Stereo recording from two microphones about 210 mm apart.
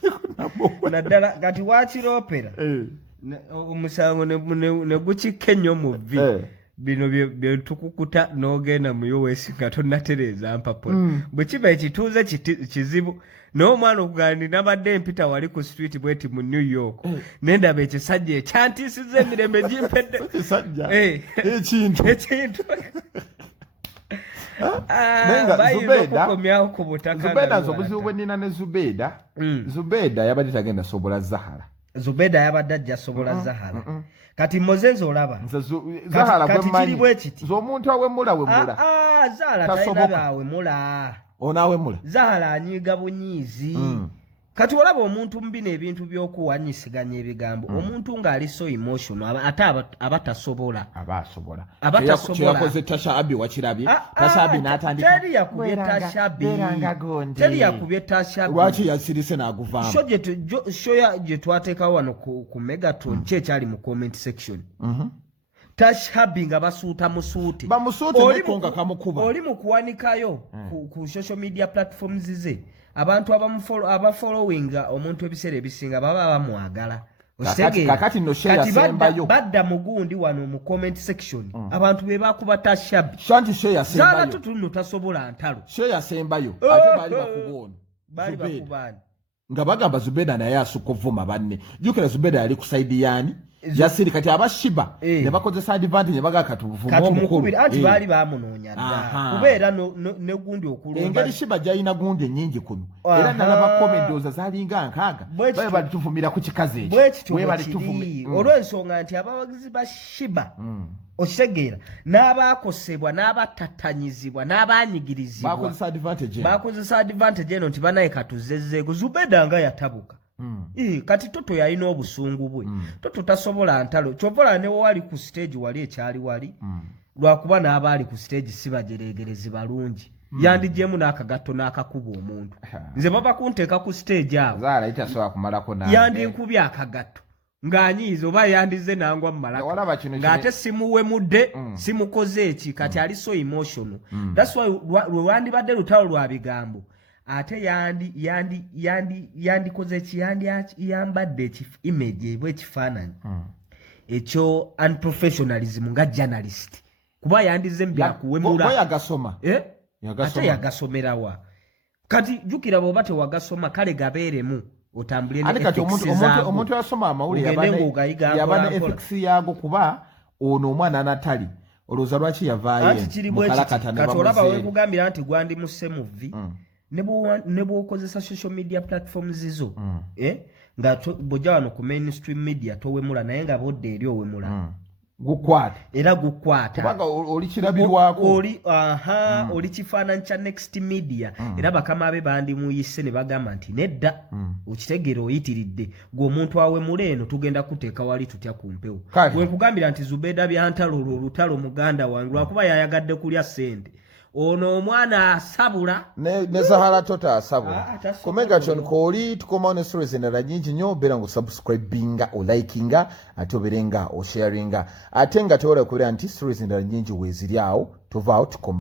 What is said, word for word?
Naddala kati wakiroopera omusango ne gukikka ennyo mu vvi bino bye tukukuta n'ogenda mu U S nga tonnatereeza mpapula bwe kiba ekituuze kizibu n'omwana okugandi nabadde mpita wali ku street bweti mu New York nendaba ekisajja ekyantiisiza emirembe gimpedde ekintu ekintu Zubeda zobuzibu bwe nina ne Zubeda Zubeda yabadde tagenda sobola Zahara Zubeda yabadde ajja sobola Zahara kati Moses olaba Zahara kati kiri bwe kiti z'omuntu awemula wemula ah Zahara tayina awemula onawe mula Zahara anyiga bunyiizi kati olaba omuntu mbina ebintu by'okuwanyisiganya ebigambo omuntu ng'ali so emotional ate abatasobola abasobola abatasobola yakoze Tasha Abi wakirabye Tasha Abi n'atandika teri yakubye Tasha Abi teri yakubye Tasha Abi lwaki yasirise n'aguvaamu sho je sho ya je twateka wano ku Megatron kye kyali mu comment section Tasha Abi nga basuuta musuuti bamusuuti nekonga kamukuba oli mu kuwanikayo ku social media platforms ze abantu abamufollow aba following omuntu ebiseera ebisinga baba bamwagala osege kakati no share yasembayo badda mugundi wano mu comment section mm. abantu be bakuba Tasha Abi shanti share yasembayo zala tutuno tasobola ntalo share yasembayo oh, ate bali bakubona bali bakubana nga bagamba Zubeda naye asukuvuma banne jukira Zubeda yali ku side yani yasiri kati abashiba eh. ne bakozesa advantage baga katuvuma omukulu anti eh. bali bamunoonya dda kubeera no, no, ne gundi okulumba engeri shiba jayina gundi nyingi kuno era nalaba commendoza zalinga nkaaga baye bali tuvumira ku kikaze ekyo we bali tuvumira mm. olw'ensonga nti abawagizi ba shiba mm. osegera n'abakosebwa n'abatatanyizibwa n'abanyigirizibwa bakozesa advantage bakozesa advantage eno nti banaye katuzezzeeko Zubeda nga yatabuka Mm. Eh kati toto yalina obusungu bwe mm. toto tasobola ntalo chovola ne wali ku stage wali ekyali wali mm. lwakuba n'abali ku stage sibajeregerezi balungi mm. yandi jemu n'akagato n'akakuba omuntu nze baba kunteeka ku stage awo zala itasoba kumalako na yandi nkubya akagato ng'anyiiza oba yandize nangwa mmalako ng'ate simuwe mudde mm. simukoze eki kati mm. ali so emotional mm. that's why lwandi badde lutalo lwa bigambo ate yandi yandi yandi yandi koze ki yandi yambadde chief image bwe kifanani mm. echo unprofessionalism nga journalist kuba yandize mbya kuwemura bo yagasoma eh yagasoma ate yagasomerawa kati jukira bo bate wagasoma kale gaberemu otambule ne kati omuntu omuntu omuntu yasoma amawuli yabane yabane efiksi yago kuba ono omwana anatali oloza lwaki yavaaye mukalakata ne katolaba we kugambira anti gwandi musemuvi mm. nebo nebo kozesa social media platforms zizo mm. eh nga boja wano ku mainstream media towemula naye nga bodde eri owemula mm. gukwata era gukwata kubanga oli kirabirwako oli aha mm. oli kifaananyi kya next media mm. era bakama abe bandi muyise ne bagamba nti nedda mm. ukitegero oyitiridde gwe omuntu awemula eno tugenda kuteeka wali tutya ku mpewo we nkugambira nti Zubeda byantalo olutalo muganda wange lwakuba yayagadde kulya sente ono omwana asabula ne ne Zahara tota asabula ku Megatron ko oli tukoma ne stories endala nyingi nyo bera ngo subscribinga o likinga ate oberenga o sharinga ate nga tewala kubera nti stories endala nyingi weziryawo tova out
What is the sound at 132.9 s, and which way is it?
Speech, 60° right (ahead or behind).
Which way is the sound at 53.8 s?
60° right (ahead or behind).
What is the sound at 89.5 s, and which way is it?
Speech, 25° right (ahead or behind).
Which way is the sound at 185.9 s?
60° right (ahead or behind).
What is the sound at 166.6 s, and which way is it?
Speech, 15° right (ahead or behind).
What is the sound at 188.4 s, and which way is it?
Speech, 60° right (ahead or behind).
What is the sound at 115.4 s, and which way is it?
Speech, 10° right (ahead or behind).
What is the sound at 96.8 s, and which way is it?
A man's voice, 55° right (ahead or behind).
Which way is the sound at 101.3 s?
25° right (ahead or behind).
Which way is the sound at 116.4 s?
60° right (ahead or behind).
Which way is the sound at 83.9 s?
55° right (ahead or behind).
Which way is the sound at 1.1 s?
60° right (ahead or behind).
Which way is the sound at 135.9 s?
60° right (ahead or behind).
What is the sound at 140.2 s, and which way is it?
Speech, 55° right (ahead or behind).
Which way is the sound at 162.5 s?
55° right (ahead or behind).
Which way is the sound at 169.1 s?
10° right (ahead or behind).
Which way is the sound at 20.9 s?
60° right (ahead or behind).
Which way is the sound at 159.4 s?
55° right (ahead or behind).